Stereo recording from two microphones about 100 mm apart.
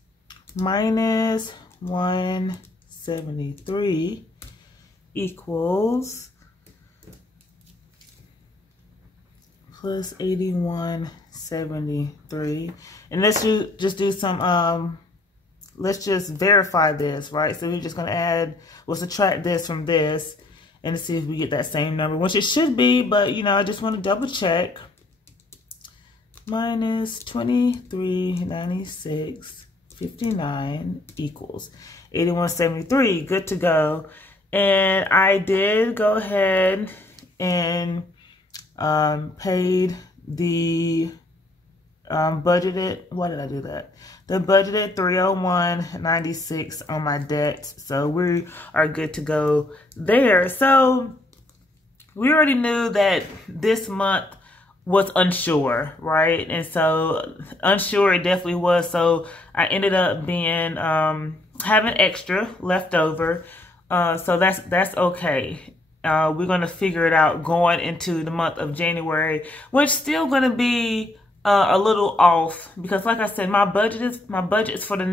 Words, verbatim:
minus one seventy-three equals plus eighty-one seventy-three. And let's do, just do some, um, let's just verify this, right? So we're just going to add, we'll subtract this from this and see if we get that same number, which it should be, but you know, I just want to double check. Minus twenty-three ninety-six fifty-nine equals eighty-one seventy-three. Good to go. And I did go ahead and um, paid the um, budgeted, why did I do that? The budgeted three oh one ninety-six on my debt. So we are good to go there. So we already knew that this month was unsure, right? And so unsure it definitely was. So I ended up being, um, having extra left over. Uh, so that's, that's okay. Uh, we're going to figure it out going into the month of January, which still going to be uh, a little off because like I said, my budget is, my budget is for the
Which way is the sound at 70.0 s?
Centre (ahead or behind).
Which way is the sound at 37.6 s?
40° left (ahead or behind).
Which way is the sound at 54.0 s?
15° left (ahead or behind).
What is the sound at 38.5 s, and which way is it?
Speech, 40° left (ahead or behind).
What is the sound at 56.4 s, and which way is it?
Speech, 15° left (ahead or behind).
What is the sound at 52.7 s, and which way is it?
Speech, 5° left (ahead or behind).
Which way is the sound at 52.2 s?
20° left (ahead or behind).